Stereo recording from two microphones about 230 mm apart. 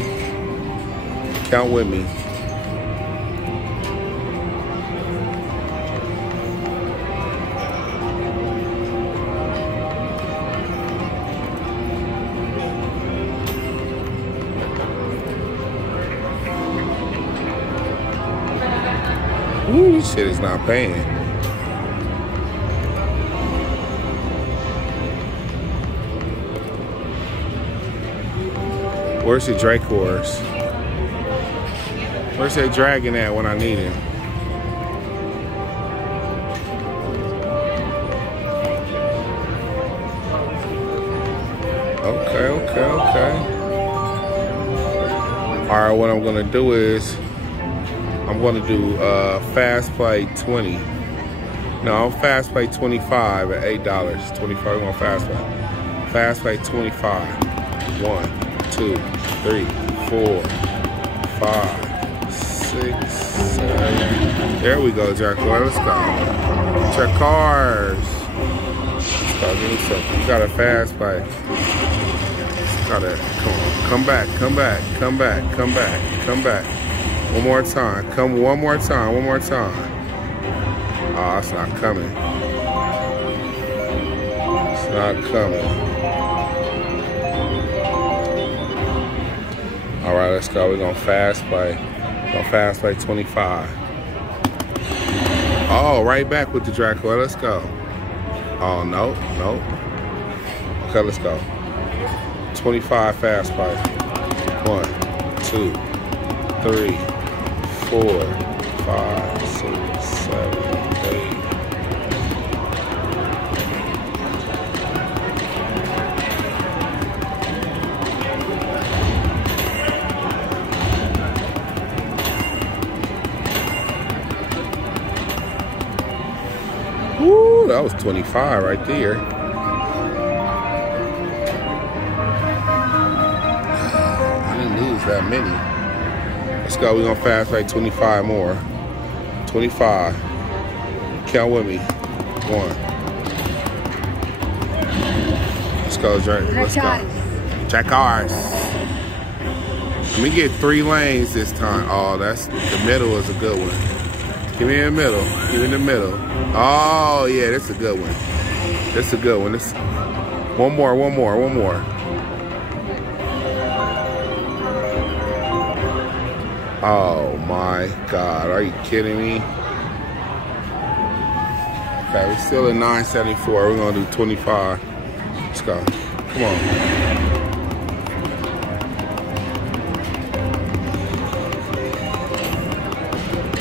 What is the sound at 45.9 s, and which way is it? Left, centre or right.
Speech, centre.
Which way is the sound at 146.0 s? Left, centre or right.
Centre.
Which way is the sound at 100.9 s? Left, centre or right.
Centre.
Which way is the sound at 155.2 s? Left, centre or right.
Centre.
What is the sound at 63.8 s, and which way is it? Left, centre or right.
Speech, centre.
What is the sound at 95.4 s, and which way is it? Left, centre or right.
Speech, centre.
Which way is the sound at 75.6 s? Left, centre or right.
Centre.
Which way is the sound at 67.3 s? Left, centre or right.
Centre.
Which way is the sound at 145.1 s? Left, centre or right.
Centre.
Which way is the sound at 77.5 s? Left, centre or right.
Centre.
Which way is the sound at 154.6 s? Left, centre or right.
Centre.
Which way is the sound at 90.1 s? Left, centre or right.
Centre.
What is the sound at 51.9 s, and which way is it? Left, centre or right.
Speech, centre.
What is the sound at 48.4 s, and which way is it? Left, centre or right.
Speech, centre.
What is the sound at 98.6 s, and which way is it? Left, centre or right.
Speech, centre.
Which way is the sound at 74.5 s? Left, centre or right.
Centre.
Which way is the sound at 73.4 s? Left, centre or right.
Centre.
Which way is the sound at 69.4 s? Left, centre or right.
Centre.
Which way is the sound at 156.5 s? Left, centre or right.
Centre.